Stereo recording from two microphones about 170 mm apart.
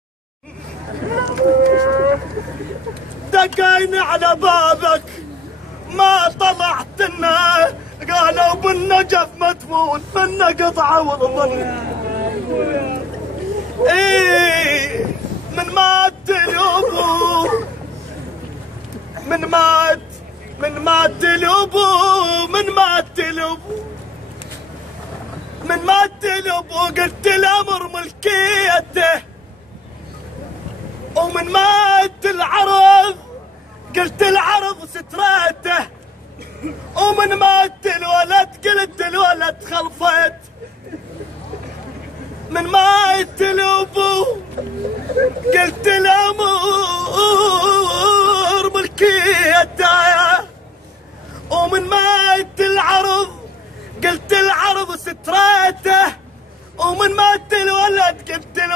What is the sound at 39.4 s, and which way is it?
Music, 5° right (ahead or behind).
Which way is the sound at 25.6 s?
Centre (ahead or behind).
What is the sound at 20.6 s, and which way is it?
Music, 5° right (ahead or behind).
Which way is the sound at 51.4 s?
Centre (ahead or behind).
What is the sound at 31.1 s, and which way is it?
Speech, centre (ahead or behind).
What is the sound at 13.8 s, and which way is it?
Cat, 5° left (ahead or behind).